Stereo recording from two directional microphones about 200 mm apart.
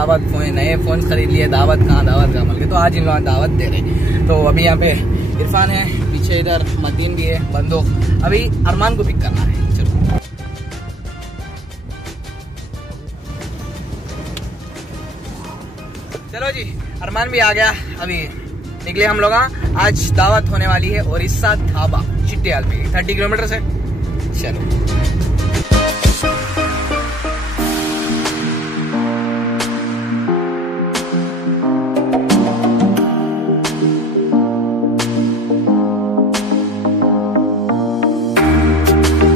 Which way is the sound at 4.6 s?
30° right (ahead or behind).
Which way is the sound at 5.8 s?
25° right (ahead or behind).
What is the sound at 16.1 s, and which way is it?
Speech, centre (ahead or behind).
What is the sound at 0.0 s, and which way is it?
Speech, 5° right (ahead or behind).